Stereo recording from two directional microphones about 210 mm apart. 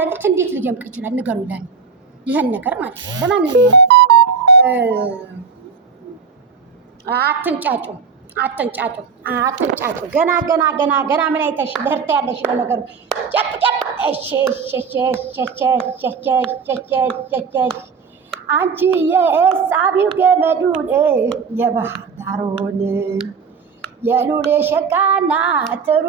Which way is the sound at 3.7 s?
55° right (ahead or behind).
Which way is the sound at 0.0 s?
10° right (ahead or behind).